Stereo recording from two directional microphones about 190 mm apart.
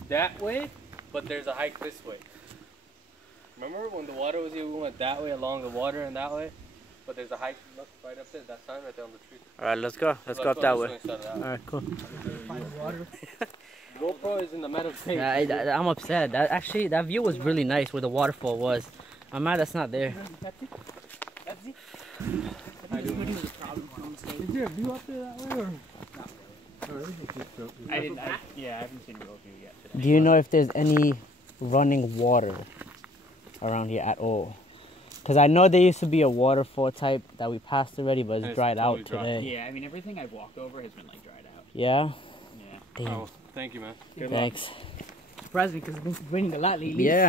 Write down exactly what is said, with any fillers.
that way, but there's a hike this way. Remember when the water was here, we went that way along the water and that way? But there's a hike, look, right up there, that sign right there on the tree. Alright, let's go. Let's, let's go, go up that way. Alright, cool. GoPro is in the metal tank. Yeah, I, I'm upset. That Actually, that view was really nice where the waterfall was. I'm mad that's not there. Is there a view up there that way? Or? I didn't, I, yeah, I haven't seen a real view yet today. Do you know if there's any running water around here at all? Because I know there used to be a waterfall type that we passed already, but it's, it's dried totally out dry. today. Yeah, I mean, everything I've walked over has been, like, dried out. Yeah? Yeah. Damn. Oh, thank you, man. Good Thanks. Luck. Surprised me because it's been raining a lot lately. Yeah.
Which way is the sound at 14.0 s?
20° left (ahead or behind).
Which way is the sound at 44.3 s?
25° left (ahead or behind).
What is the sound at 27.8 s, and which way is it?
Speech, 15° left (ahead or behind).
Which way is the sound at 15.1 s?
5° right (ahead or behind).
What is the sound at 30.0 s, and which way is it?
Speech, 45° left (ahead or behind).